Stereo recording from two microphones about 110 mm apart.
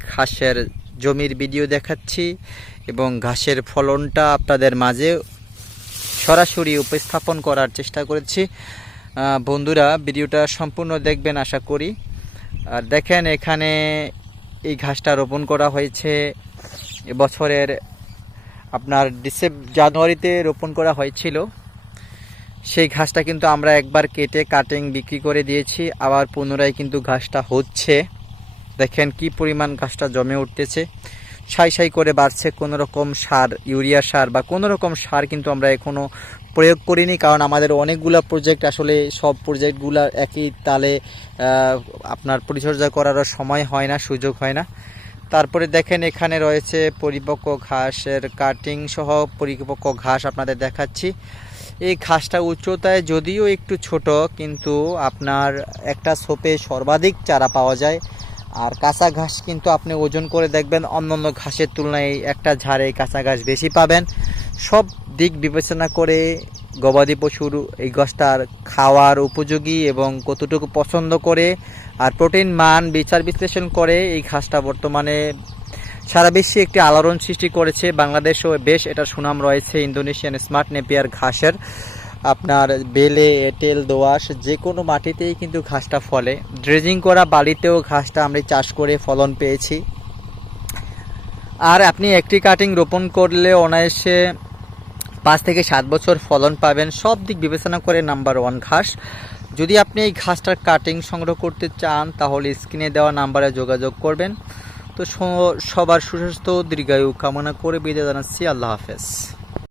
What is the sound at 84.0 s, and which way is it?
Speech, 35° left (ahead or behind).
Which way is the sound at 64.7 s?
15° left (ahead or behind).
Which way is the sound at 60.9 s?
10° left (ahead or behind).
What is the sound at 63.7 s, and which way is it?
Speech, 35° left (ahead or behind).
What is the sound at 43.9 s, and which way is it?
Speech, 15° left (ahead or behind).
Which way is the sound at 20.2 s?
20° left (ahead or behind).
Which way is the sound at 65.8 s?
30° left (ahead or behind).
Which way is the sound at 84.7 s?
30° left (ahead or behind).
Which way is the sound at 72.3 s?
15° left (ahead or behind).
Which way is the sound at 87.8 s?
20° left (ahead or behind).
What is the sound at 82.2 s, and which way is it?
Speech, 35° left (ahead or behind).